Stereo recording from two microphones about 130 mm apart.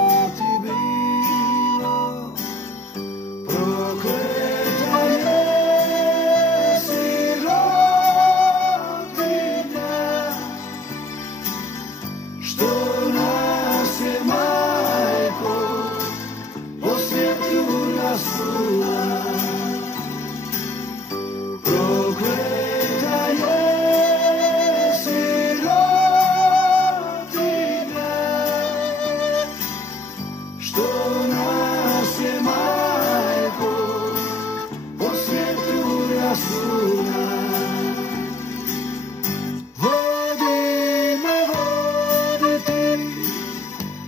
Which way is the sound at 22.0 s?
20° left (ahead or behind).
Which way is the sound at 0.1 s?
20° left (ahead or behind).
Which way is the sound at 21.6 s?
20° left (ahead or behind).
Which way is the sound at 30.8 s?
20° left (ahead or behind).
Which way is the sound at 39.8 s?
20° left (ahead or behind).